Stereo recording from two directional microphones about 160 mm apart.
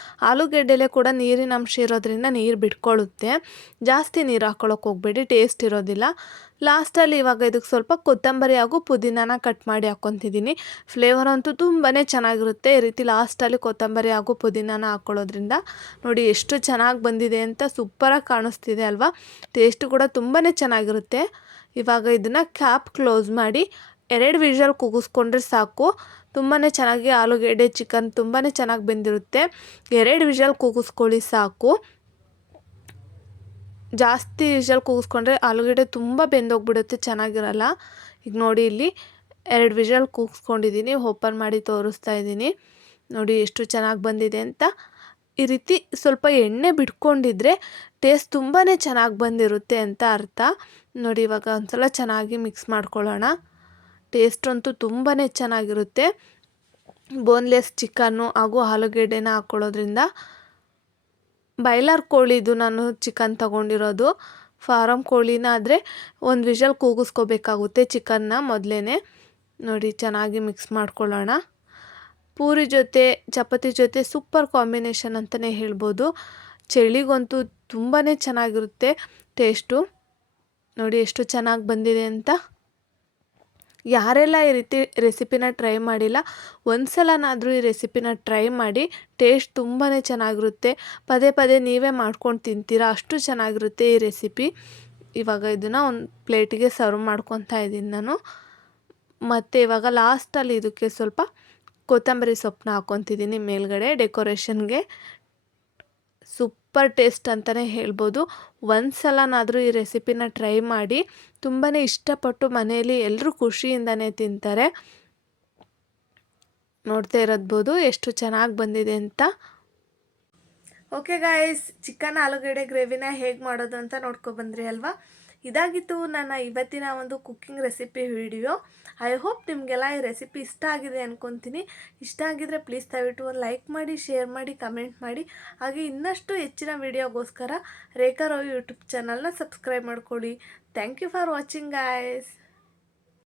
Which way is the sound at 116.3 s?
15° left (ahead or behind).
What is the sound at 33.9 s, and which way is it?
A woman's voice, 20° left (ahead or behind).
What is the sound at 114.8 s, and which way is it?
Speech, 10° left (ahead or behind).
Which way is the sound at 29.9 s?
20° left (ahead or behind).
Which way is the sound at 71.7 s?
20° left (ahead or behind).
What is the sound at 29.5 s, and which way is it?
A woman's voice, 10° left (ahead or behind).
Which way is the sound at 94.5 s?
10° left (ahead or behind).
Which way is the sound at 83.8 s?
20° left (ahead or behind).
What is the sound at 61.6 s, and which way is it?
A woman's voice, 25° left (ahead or behind).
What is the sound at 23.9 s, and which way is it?
A woman's voice, 20° left (ahead or behind).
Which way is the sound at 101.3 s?
10° left (ahead or behind).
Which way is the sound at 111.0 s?
15° left (ahead or behind).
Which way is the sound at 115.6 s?
50° left (ahead or behind).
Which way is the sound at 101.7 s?
20° left (ahead or behind).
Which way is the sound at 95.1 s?
20° left (ahead or behind).